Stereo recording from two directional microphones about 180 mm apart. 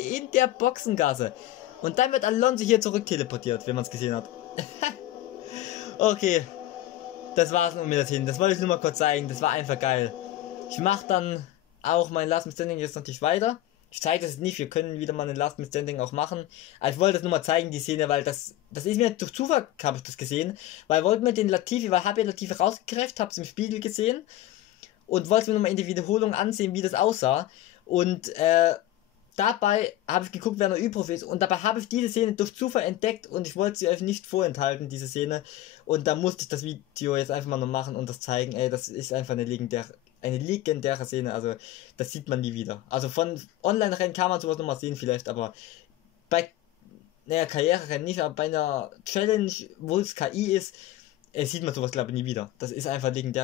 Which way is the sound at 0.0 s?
45° left (ahead or behind).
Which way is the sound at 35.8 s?
35° left (ahead or behind).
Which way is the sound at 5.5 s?
40° left (ahead or behind).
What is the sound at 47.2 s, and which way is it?
Speech, 35° left (ahead or behind).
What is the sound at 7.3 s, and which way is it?
Speech, 40° left (ahead or behind).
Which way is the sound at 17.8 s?
40° left (ahead or behind).